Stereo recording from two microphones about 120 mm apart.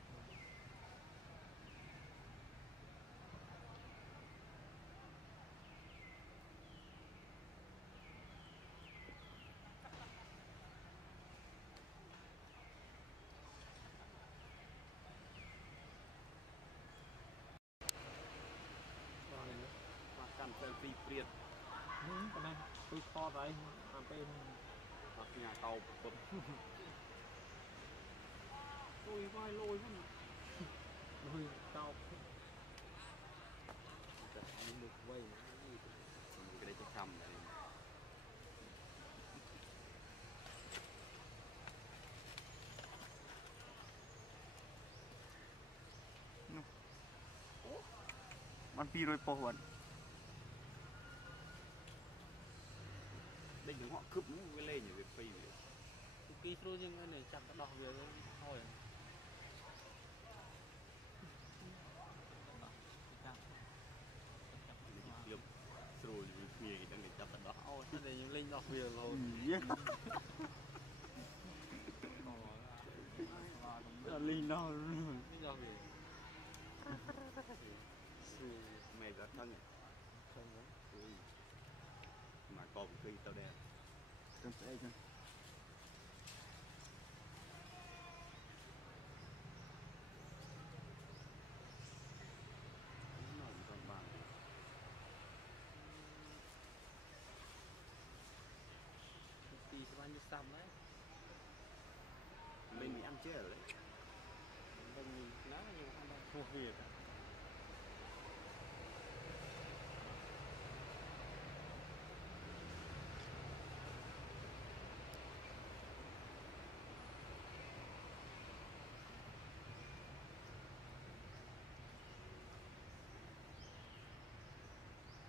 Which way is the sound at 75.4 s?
30° left (ahead or behind).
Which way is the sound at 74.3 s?
35° left (ahead or behind).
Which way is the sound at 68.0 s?
30° left (ahead or behind).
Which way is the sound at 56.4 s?
30° left (ahead or behind).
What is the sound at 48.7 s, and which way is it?
Speech, 20° left (ahead or behind).